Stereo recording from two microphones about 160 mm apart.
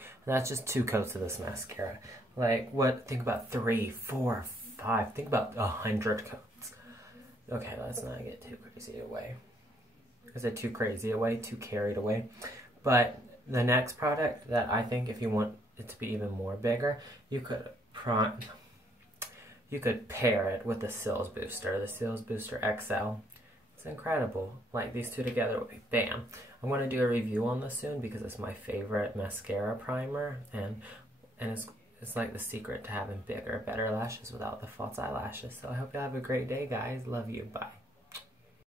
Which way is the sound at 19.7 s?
15° right (ahead or behind).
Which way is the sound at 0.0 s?
15° right (ahead or behind).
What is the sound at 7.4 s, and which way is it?
Speech, 15° right (ahead or behind).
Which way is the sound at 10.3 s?
20° right (ahead or behind).